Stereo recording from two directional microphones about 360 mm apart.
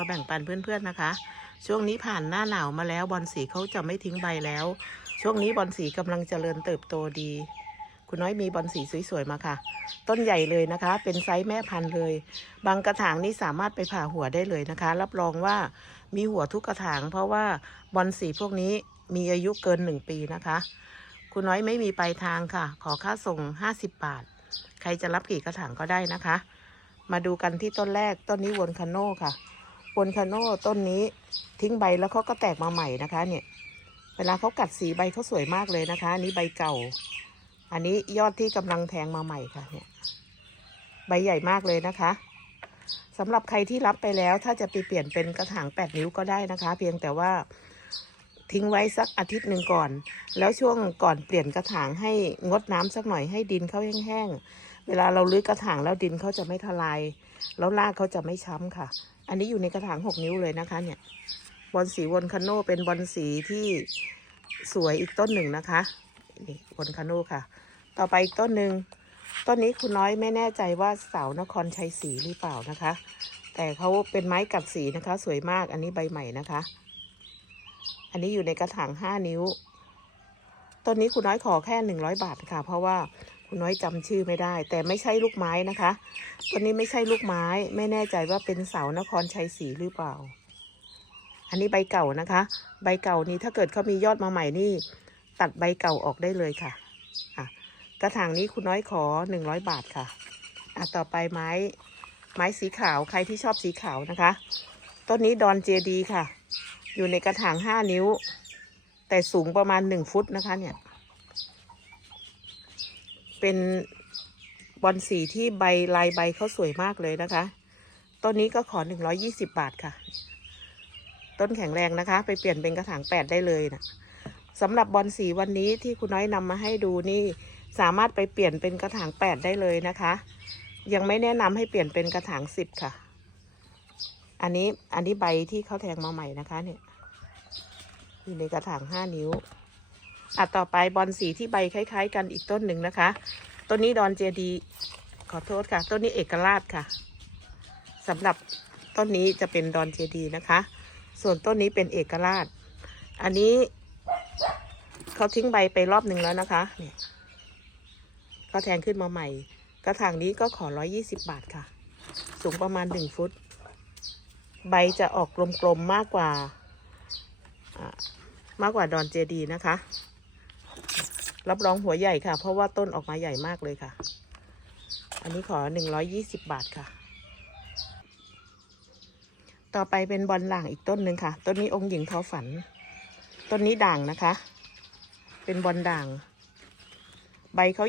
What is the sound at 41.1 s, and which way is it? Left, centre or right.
A woman's voice, centre.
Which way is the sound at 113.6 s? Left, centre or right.
Left.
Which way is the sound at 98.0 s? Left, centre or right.
Centre.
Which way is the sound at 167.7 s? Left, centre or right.
Centre.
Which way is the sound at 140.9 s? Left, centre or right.
Centre.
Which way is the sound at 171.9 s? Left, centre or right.
Left.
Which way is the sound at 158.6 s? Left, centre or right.
Left.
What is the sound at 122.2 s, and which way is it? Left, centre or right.
A woman's voice, left.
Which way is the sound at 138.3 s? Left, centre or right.
Centre.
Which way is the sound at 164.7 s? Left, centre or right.
Centre.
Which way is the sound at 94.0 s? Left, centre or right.
Centre.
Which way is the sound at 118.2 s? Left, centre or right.
Centre.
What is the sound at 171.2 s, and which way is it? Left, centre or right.
Speech, centre.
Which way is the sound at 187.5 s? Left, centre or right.
Centre.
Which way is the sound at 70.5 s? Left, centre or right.
Centre.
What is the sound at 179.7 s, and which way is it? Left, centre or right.
Speech, centre.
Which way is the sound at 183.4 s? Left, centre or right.
Centre.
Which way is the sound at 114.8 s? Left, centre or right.
Centre.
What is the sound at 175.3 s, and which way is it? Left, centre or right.
Speech, centre.